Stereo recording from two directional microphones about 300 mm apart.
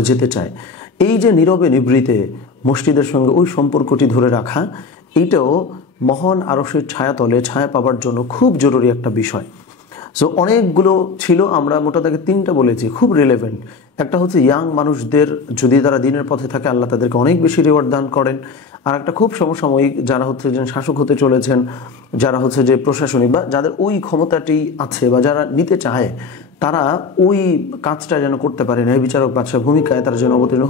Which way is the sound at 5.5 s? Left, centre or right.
Left.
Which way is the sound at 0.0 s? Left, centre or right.
Centre.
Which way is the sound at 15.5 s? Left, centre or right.
Centre.